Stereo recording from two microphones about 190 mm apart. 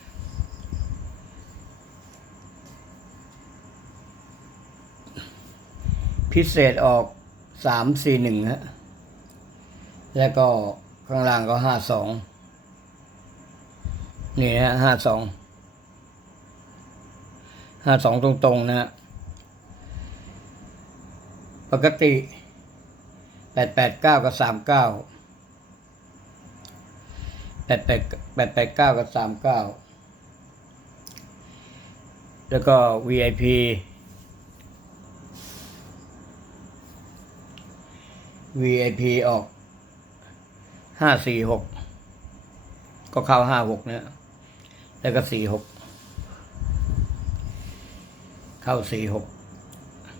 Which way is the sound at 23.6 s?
20° right (ahead or behind).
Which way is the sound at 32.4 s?
15° right (ahead or behind).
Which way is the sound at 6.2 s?
15° right (ahead or behind).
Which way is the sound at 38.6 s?
20° right (ahead or behind).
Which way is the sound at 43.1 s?
5° right (ahead or behind).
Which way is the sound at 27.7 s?
20° right (ahead or behind).